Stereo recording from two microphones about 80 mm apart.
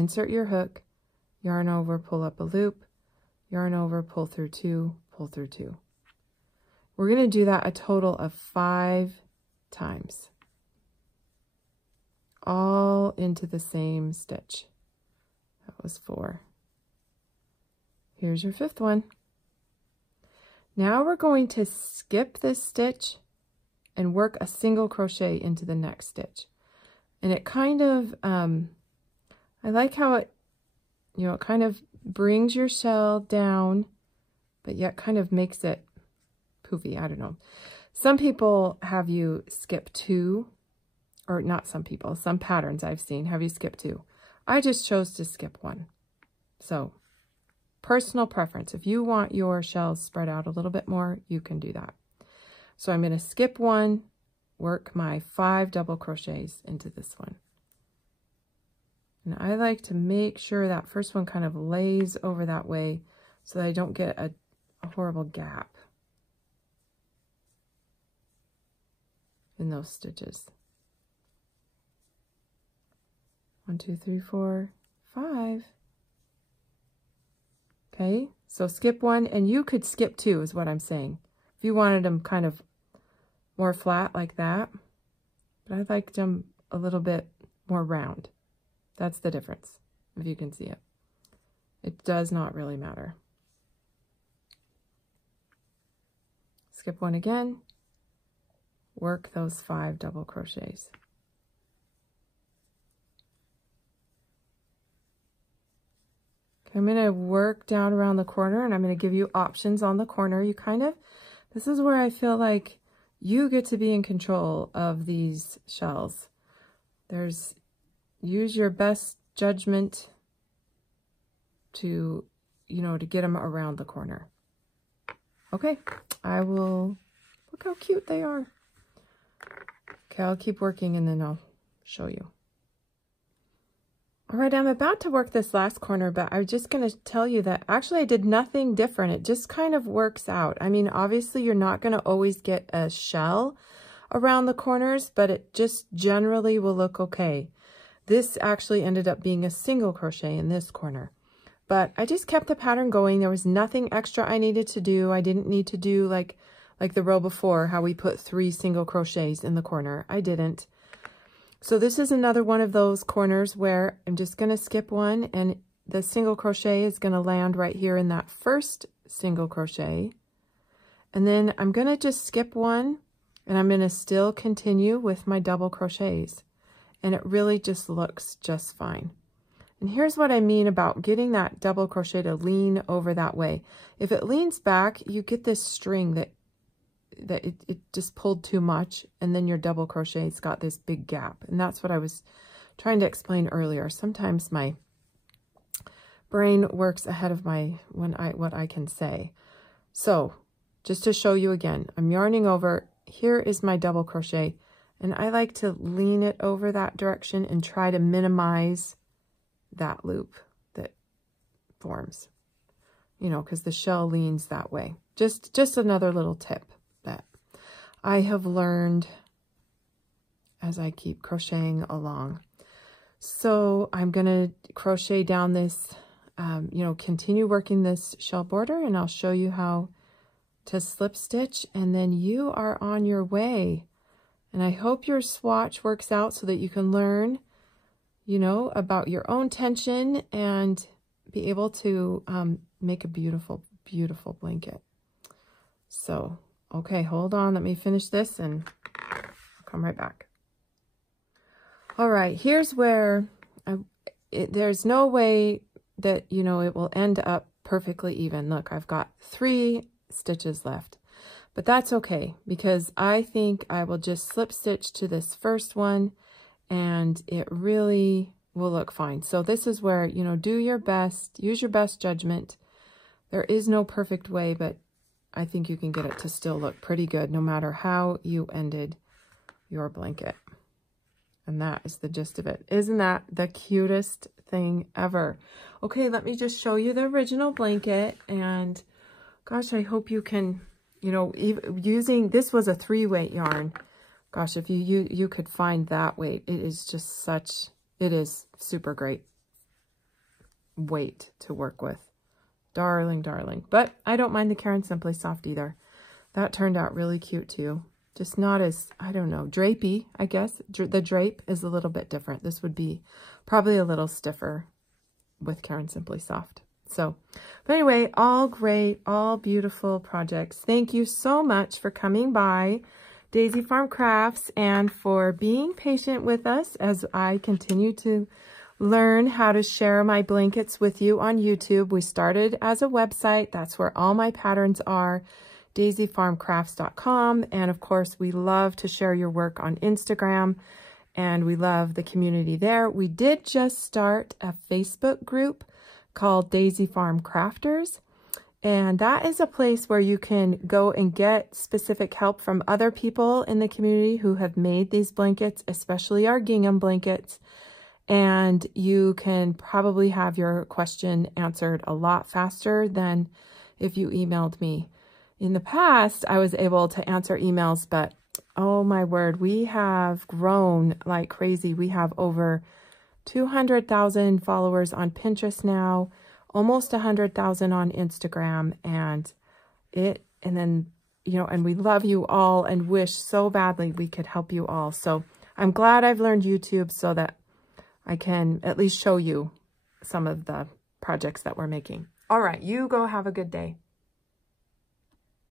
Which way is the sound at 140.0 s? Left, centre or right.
Right.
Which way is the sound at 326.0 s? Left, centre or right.
Right.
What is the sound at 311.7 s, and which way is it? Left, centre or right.
Speech, right.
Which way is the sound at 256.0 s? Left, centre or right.
Right.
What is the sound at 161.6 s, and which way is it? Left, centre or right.
Speech, right.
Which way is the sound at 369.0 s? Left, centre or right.
Right.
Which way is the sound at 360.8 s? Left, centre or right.
Right.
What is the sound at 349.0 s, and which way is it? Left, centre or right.
Speech, right.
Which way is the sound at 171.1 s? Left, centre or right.
Right.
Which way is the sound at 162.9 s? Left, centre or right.
Right.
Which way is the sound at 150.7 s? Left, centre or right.
Right.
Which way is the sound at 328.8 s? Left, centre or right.
Right.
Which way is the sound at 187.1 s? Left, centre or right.
Right.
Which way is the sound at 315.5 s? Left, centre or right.
Right.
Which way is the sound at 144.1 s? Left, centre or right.
Right.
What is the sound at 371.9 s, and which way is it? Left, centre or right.
Speech, right.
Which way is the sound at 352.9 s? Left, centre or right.
Right.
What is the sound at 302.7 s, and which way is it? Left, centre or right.
Speech, right.